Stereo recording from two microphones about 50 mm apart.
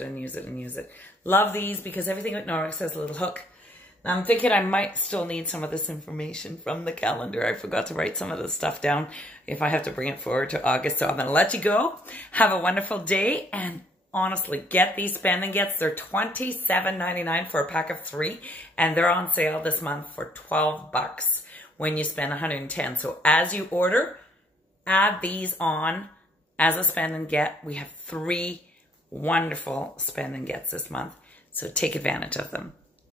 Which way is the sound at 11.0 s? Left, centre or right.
Left.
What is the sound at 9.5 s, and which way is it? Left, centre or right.
Speech, left.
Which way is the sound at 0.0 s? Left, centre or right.
Left.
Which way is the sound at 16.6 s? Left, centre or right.
Left.